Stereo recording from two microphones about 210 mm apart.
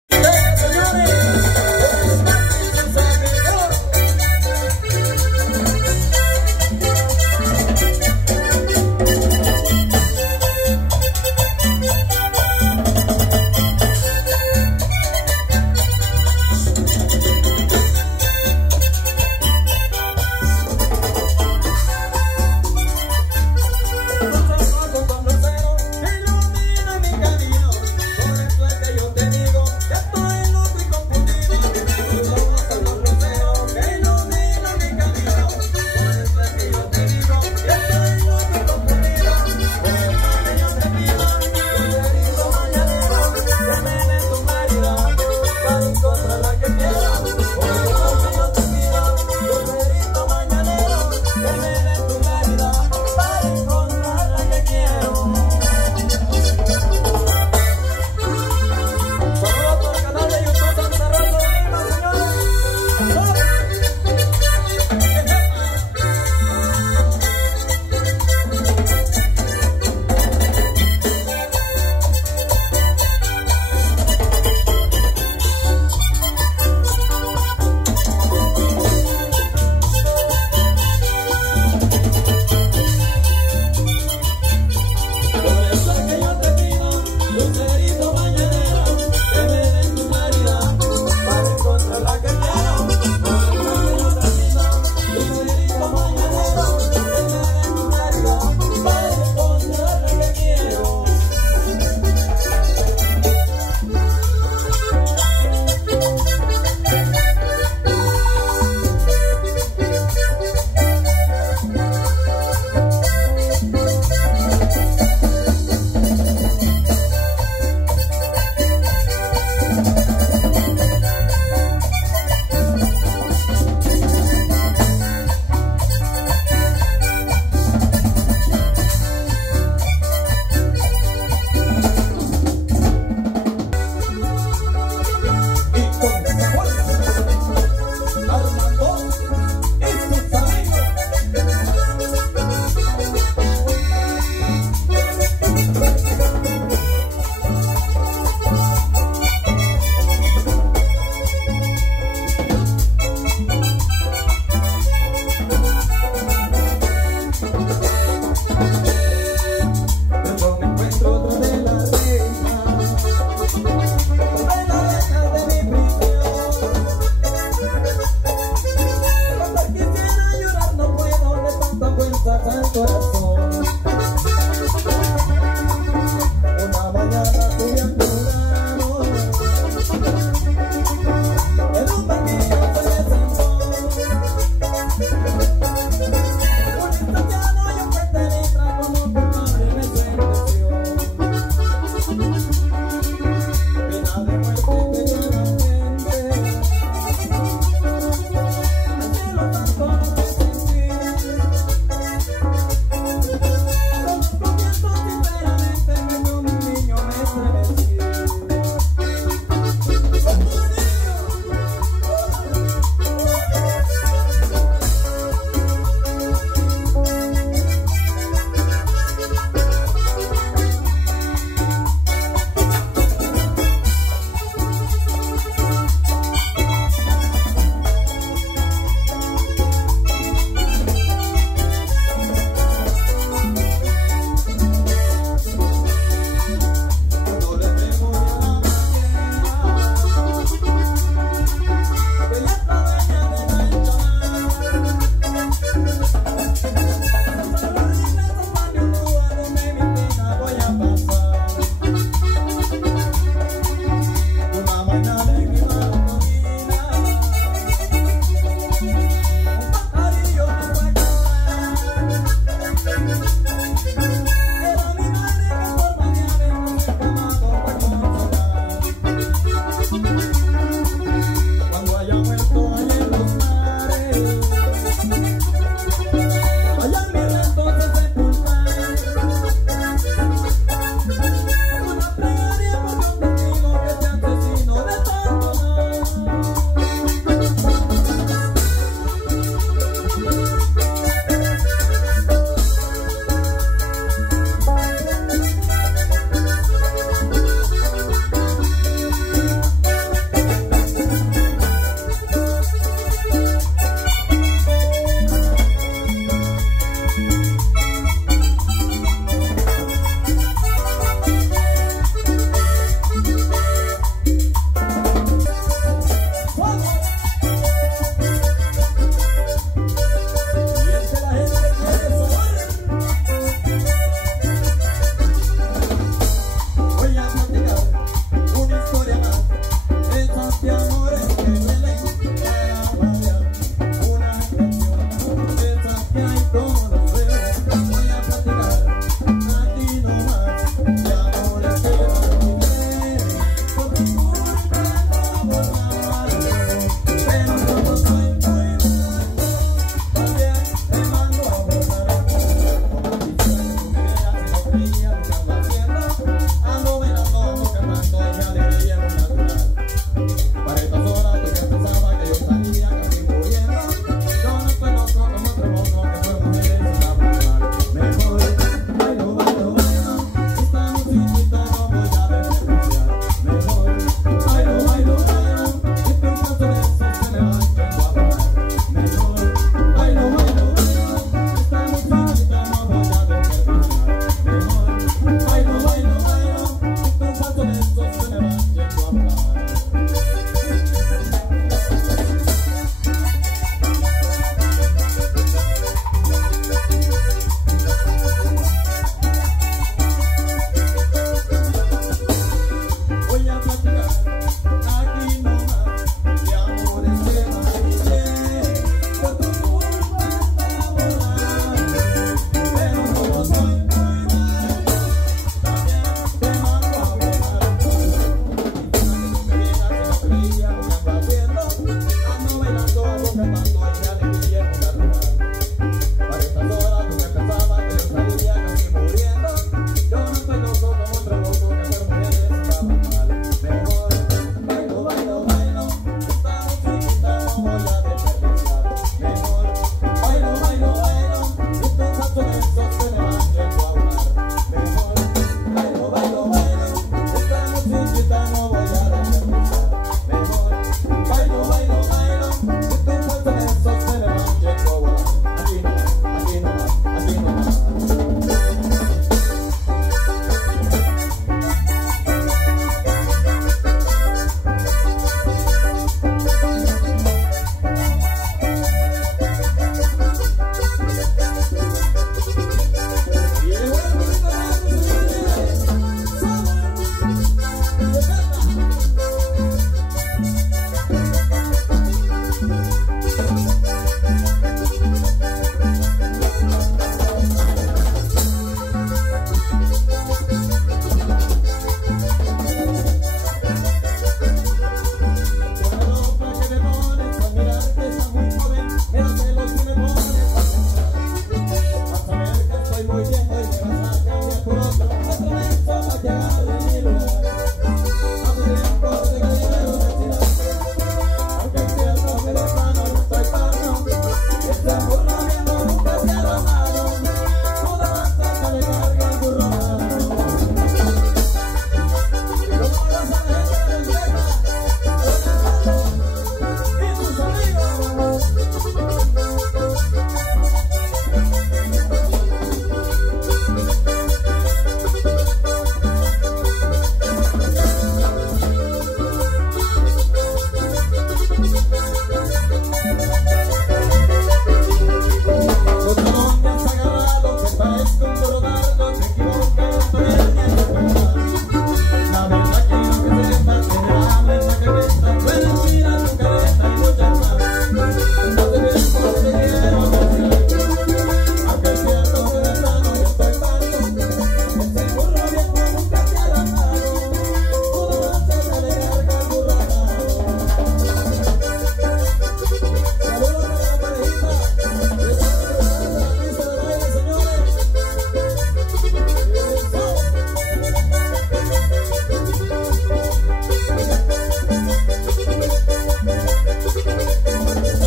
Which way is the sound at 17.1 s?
60° right (ahead or behind).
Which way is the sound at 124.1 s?
50° right (ahead or behind).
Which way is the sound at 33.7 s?
55° left (ahead or behind).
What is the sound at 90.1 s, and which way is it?
Salsa music, 20° right (ahead or behind).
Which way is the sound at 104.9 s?
55° right (ahead or behind).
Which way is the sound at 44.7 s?
Centre (ahead or behind).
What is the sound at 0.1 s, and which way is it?
Music, 60° right (ahead or behind).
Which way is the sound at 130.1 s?
50° right (ahead or behind).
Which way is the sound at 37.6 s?
45° left (ahead or behind).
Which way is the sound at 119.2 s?
50° right (ahead or behind).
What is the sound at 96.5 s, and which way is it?
Music, 10° left (ahead or behind).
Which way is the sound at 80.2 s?
25° right (ahead or behind).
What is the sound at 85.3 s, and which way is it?
Music, 25° right (ahead or behind).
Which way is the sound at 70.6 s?
55° left (ahead or behind).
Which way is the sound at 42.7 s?
10° left (ahead or behind).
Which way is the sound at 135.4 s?
55° right (ahead or behind).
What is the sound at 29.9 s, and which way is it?
Music, 60° left (ahead or behind).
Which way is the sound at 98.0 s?
15° right (ahead or behind).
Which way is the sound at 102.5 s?
50° right (ahead or behind).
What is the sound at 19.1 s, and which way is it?
Music, 40° right (ahead or behind).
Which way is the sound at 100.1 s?
35° right (ahead or behind).